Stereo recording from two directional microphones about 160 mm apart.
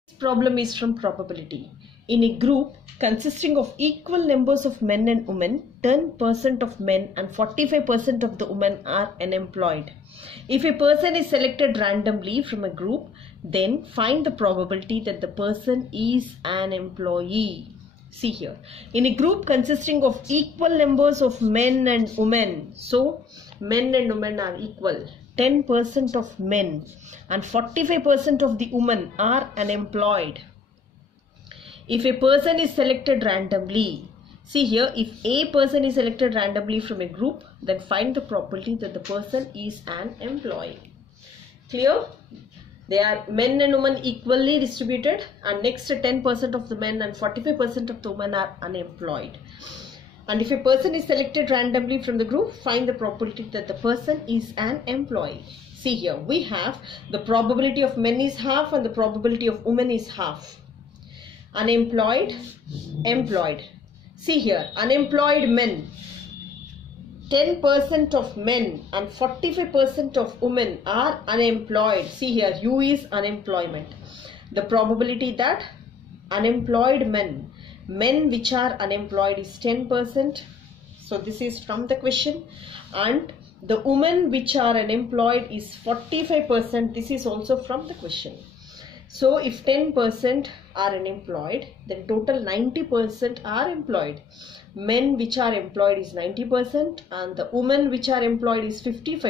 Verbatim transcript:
This problem is from probability. In a group consisting of equal numbers of men and women, ten percent of men and forty-five percent of the women are unemployed. If a person is selected randomly from a group, then find the probability that the person is an employee. See here, in a group consisting of equal numbers of men and women, so men and women are equal, ten percent of men and forty-five percent of the women are unemployed. If a person is selected randomly, see here, if a person is selected randomly from a group, then find the probability that the person is an employee. Clear? They are men and women equally distributed, and next ten percent of the men and forty-five percent of the women are unemployed. And if a person is selected randomly from the group, find the probability that the person is an employee. See here, we have the probability of men is half and the probability of women is half. Unemployed, employed. See here, unemployed men. ten percent of men and forty-five percent of women are unemployed. See here, U is unemployment. The probability that unemployed men, men which are unemployed is ten percent. So this is from the question. And the women which are unemployed is forty-five percent. This is also from the question. So if ten percent are unemployed, then total ninety percent are employed. Men which are employed is ninety percent and the women which are employed is fifty-five percent.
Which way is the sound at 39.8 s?
30° right (ahead or behind).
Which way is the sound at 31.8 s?
35° right (ahead or behind).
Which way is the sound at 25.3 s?
45° right (ahead or behind).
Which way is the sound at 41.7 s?
20° right (ahead or behind).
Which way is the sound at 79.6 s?
30° right (ahead or behind).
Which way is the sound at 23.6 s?
20° right (ahead or behind).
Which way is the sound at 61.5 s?
30° right (ahead or behind).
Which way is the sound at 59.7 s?
25° right (ahead or behind).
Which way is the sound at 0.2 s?
25° right (ahead or behind).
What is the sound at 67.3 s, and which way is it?
Speech, 30° right (ahead or behind).